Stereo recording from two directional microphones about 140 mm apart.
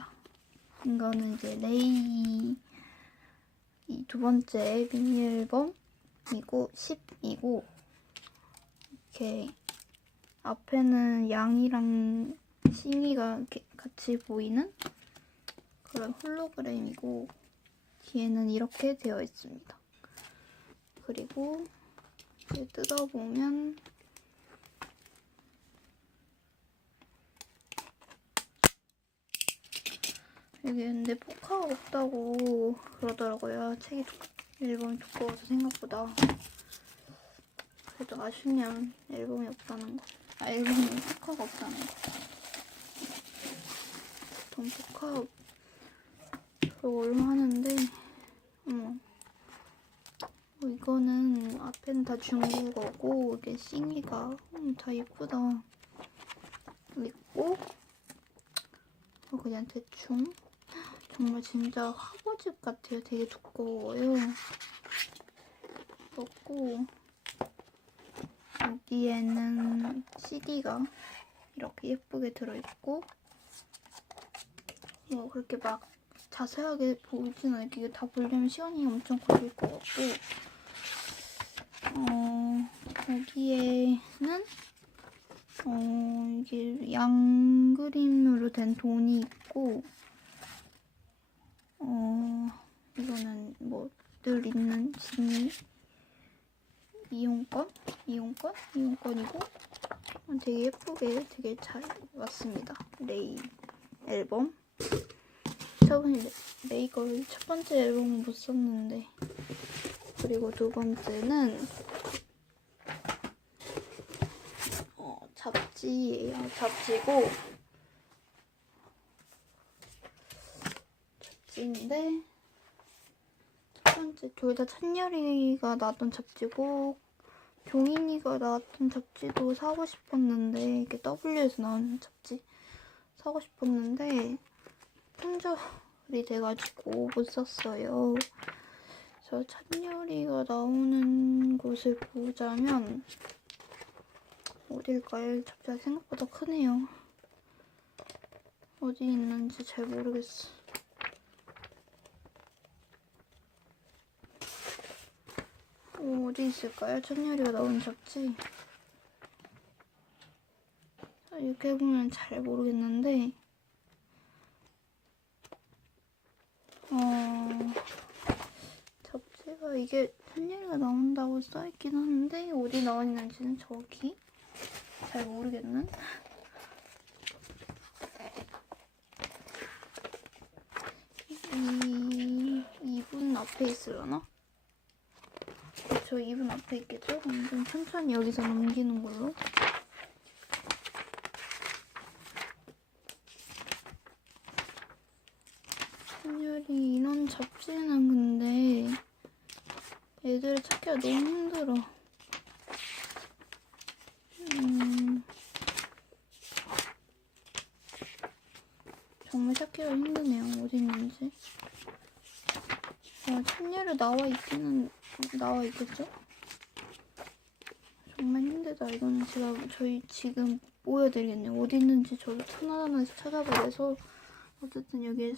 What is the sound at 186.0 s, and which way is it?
Speech, 20° left (ahead or behind).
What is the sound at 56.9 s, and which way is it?
Pig, 20° left (ahead or behind).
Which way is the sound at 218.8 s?
35° left (ahead or behind).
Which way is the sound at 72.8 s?
25° left (ahead or behind).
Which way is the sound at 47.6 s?
15° left (ahead or behind).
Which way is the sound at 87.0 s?
25° left (ahead or behind).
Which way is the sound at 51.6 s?
25° left (ahead or behind).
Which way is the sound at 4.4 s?
30° left (ahead or behind).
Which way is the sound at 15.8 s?
15° left (ahead or behind).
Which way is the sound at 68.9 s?
15° left (ahead or behind).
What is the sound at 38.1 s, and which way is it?
Speech, 15° left (ahead or behind).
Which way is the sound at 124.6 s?
15° left (ahead or behind).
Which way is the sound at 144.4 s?
20° left (ahead or behind).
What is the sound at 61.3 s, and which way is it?
Speech, 30° left (ahead or behind).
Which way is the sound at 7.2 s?
35° left (ahead or behind).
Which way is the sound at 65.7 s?
40° left (ahead or behind).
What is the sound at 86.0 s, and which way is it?
Humming, 50° left (ahead or behind).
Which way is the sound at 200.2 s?
35° left (ahead or behind).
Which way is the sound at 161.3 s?
35° left (ahead or behind).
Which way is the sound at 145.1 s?
20° left (ahead or behind).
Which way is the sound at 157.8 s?
30° left (ahead or behind).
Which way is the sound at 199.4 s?
60° left (ahead or behind).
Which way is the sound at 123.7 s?
35° left (ahead or behind).